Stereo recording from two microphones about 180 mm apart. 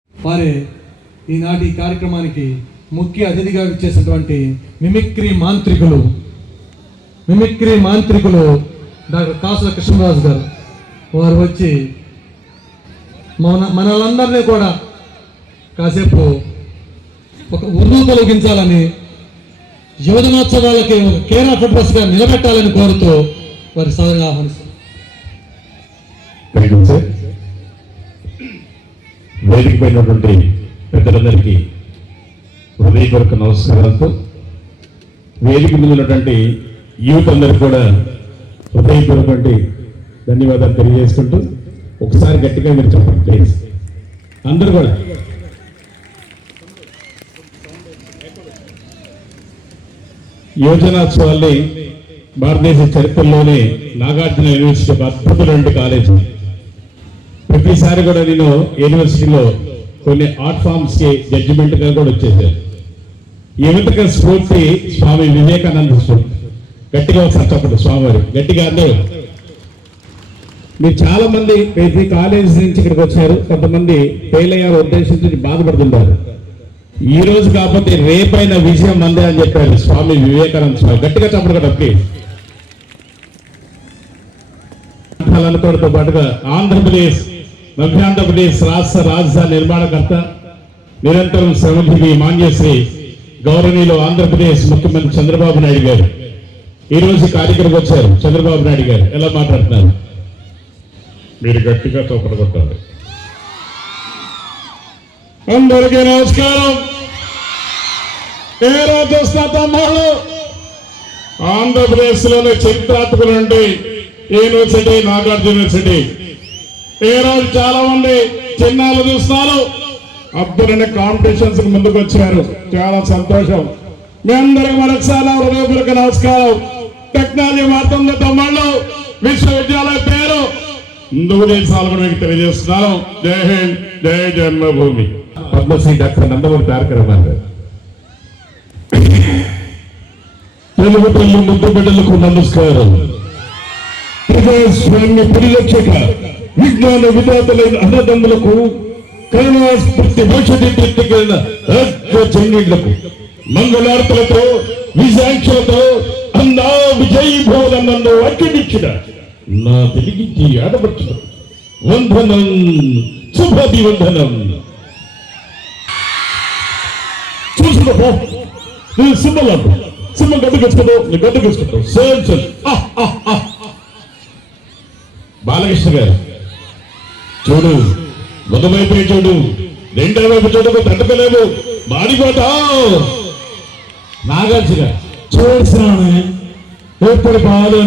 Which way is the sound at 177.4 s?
25° left (ahead or behind).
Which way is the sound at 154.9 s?
25° left (ahead or behind).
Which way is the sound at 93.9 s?
25° left (ahead or behind).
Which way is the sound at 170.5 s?
45° left (ahead or behind).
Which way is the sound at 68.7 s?
60° left (ahead or behind).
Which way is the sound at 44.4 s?
40° left (ahead or behind).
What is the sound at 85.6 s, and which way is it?
A man's voice, 15° left (ahead or behind).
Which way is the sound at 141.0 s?
20° left (ahead or behind).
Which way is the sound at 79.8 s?
25° left (ahead or behind).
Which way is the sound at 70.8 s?
55° left (ahead or behind).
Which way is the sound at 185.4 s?
25° left (ahead or behind).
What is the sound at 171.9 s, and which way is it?
Speech, 30° left (ahead or behind).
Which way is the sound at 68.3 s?
40° left (ahead or behind).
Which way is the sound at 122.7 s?
40° left (ahead or behind).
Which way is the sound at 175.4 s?
30° left (ahead or behind).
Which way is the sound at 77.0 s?
70° left (ahead or behind).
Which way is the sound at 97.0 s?
10° left (ahead or behind).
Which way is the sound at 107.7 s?
65° left (ahead or behind).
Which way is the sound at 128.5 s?
40° left (ahead or behind).